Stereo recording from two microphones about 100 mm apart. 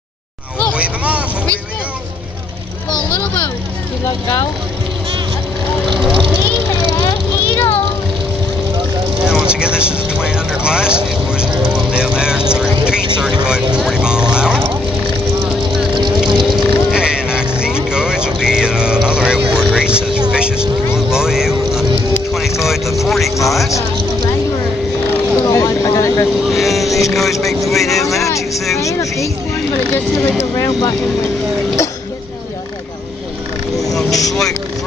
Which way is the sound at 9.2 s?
10° right (ahead or behind).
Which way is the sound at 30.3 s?
35° left (ahead or behind).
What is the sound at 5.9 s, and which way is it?
Vehicle, 50° right (ahead or behind).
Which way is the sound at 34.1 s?
35° left (ahead or behind).